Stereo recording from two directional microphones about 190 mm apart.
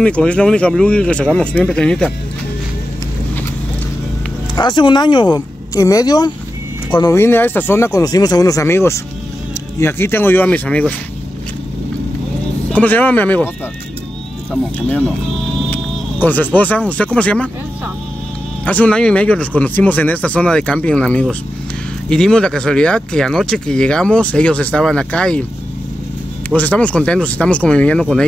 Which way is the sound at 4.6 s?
25° left (ahead or behind).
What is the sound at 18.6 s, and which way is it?
Speech, 5° left (ahead or behind).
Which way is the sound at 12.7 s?
10° left (ahead or behind).